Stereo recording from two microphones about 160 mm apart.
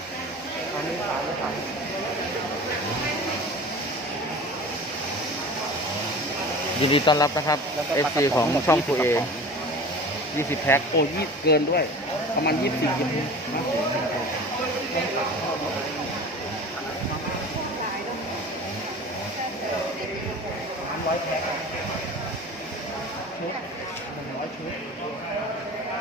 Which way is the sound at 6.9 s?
30° left (ahead or behind).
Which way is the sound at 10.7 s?
15° left (ahead or behind).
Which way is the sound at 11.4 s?
85° left.